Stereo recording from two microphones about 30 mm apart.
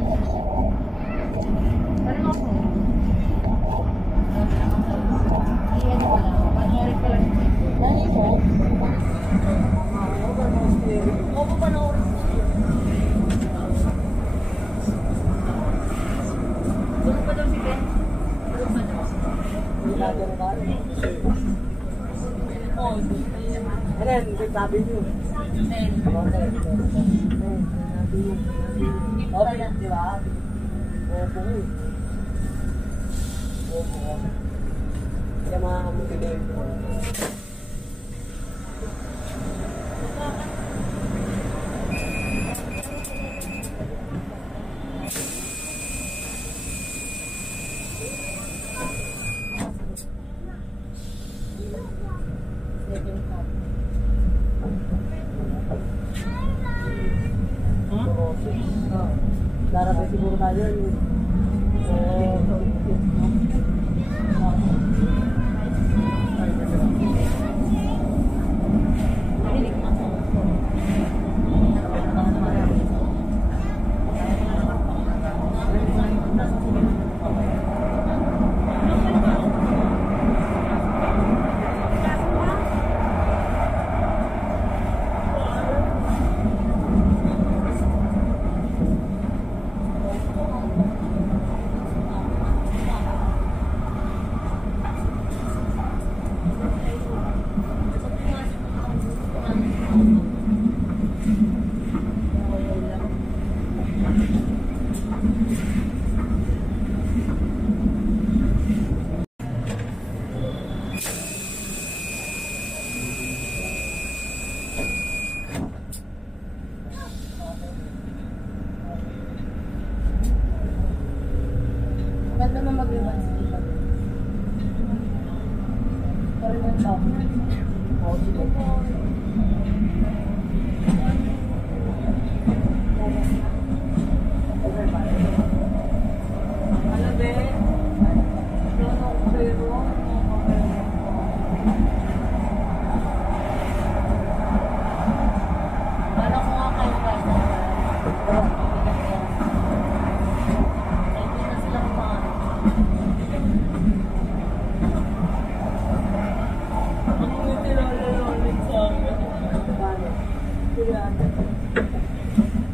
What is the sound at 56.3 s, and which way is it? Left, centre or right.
Vehicle, centre.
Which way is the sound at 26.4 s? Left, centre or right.
Centre.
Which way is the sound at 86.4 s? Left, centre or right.
Centre.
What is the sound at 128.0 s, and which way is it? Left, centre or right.
Speech, centre.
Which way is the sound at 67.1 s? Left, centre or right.
Centre.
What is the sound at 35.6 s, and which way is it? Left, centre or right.
Speech, centre.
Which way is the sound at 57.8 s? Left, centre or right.
Centre.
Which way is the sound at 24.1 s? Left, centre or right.
Centre.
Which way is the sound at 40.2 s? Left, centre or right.
Centre.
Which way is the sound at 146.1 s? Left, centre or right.
Centre.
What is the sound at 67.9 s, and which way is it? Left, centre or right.
Vehicle, centre.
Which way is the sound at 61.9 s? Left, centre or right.
Centre.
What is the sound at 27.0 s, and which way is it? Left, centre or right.
Speech, centre.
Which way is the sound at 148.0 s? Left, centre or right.
Centre.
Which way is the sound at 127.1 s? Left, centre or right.
Centre.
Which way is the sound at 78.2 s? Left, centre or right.
Centre.